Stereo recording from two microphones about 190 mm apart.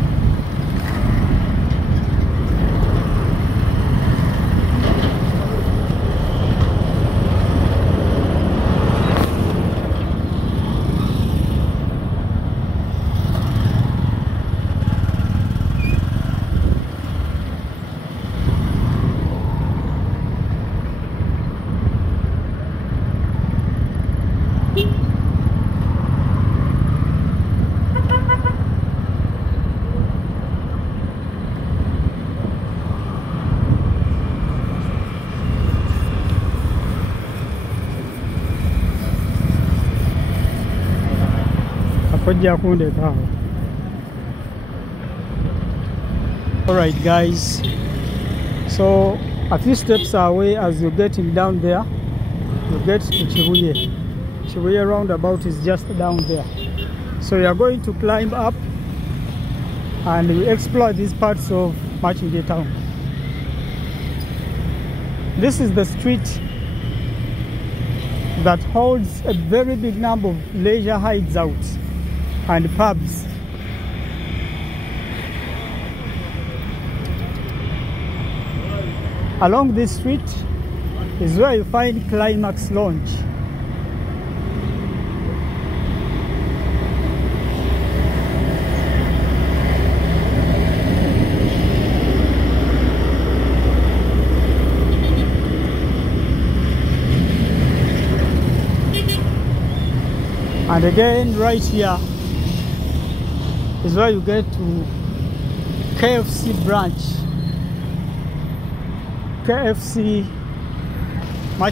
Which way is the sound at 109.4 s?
15° right (ahead or behind).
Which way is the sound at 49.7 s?
5° right (ahead or behind).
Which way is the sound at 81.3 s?
15° right (ahead or behind).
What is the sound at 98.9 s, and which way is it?
Vehicle, 35° right (ahead or behind).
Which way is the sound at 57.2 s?
15° right (ahead or behind).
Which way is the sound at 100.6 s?
5° right (ahead or behind).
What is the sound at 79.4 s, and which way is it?
Speech, 10° right (ahead or behind).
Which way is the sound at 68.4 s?
5° right (ahead or behind).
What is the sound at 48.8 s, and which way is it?
Speech, centre (ahead or behind).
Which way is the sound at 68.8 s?
20° right (ahead or behind).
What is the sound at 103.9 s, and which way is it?
Speech, 10° right (ahead or behind).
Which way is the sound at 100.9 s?
15° right (ahead or behind).